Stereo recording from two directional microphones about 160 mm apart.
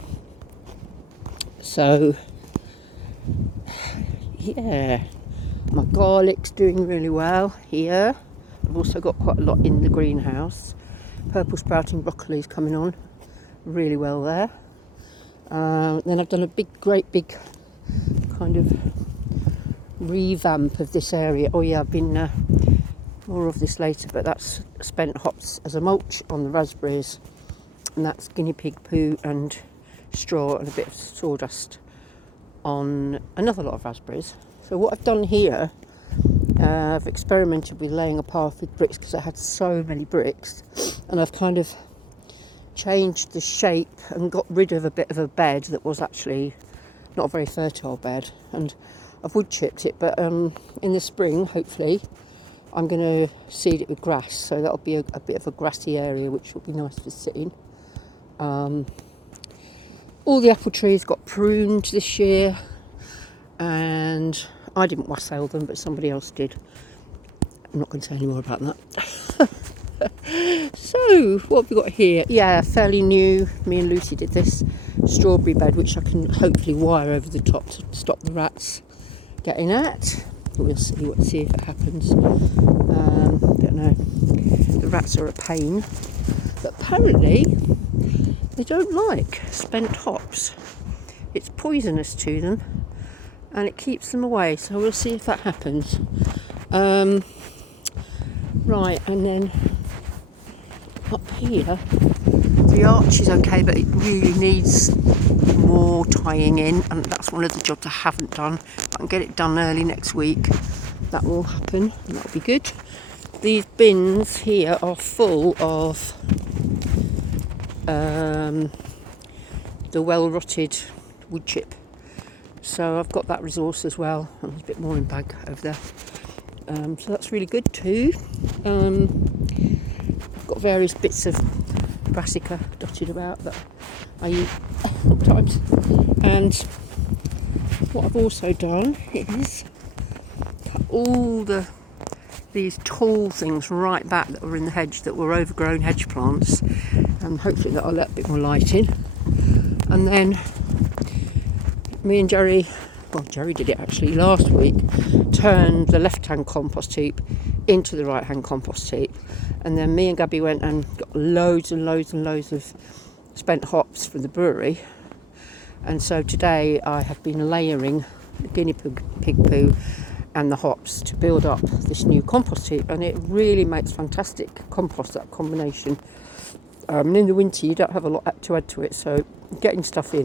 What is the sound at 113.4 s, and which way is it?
Speech, 20° left (ahead or behind).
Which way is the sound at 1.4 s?
35° left (ahead or behind).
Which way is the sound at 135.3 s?
35° left (ahead or behind).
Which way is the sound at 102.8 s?
20° left (ahead or behind).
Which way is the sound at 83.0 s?
20° left (ahead or behind).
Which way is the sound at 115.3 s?
25° left (ahead or behind).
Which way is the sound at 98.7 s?
30° left (ahead or behind).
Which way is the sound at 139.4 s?
40° left (ahead or behind).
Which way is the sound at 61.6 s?
35° left (ahead or behind).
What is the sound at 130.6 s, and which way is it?
Speech, 30° left (ahead or behind).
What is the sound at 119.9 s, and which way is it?
Speech, 20° left (ahead or behind).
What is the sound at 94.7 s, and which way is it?
Speech, 30° left (ahead or behind).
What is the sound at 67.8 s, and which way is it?
Speech, 20° left (ahead or behind).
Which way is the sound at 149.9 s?
30° left (ahead or behind).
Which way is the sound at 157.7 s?
15° left (ahead or behind).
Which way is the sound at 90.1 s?
15° left (ahead or behind).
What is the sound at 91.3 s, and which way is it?
Speech, 15° left (ahead or behind).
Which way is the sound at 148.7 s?
40° left (ahead or behind).